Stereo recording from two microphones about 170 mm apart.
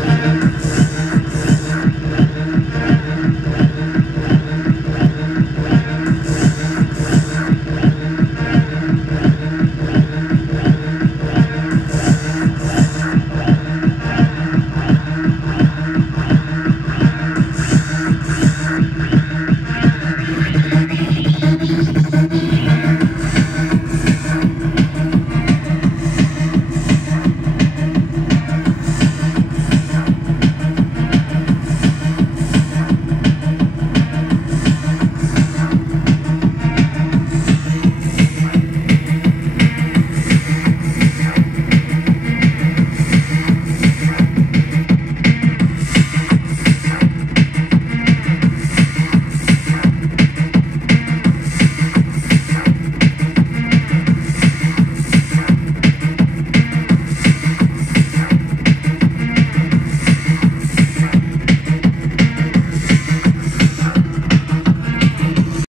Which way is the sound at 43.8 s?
50° right (ahead or behind).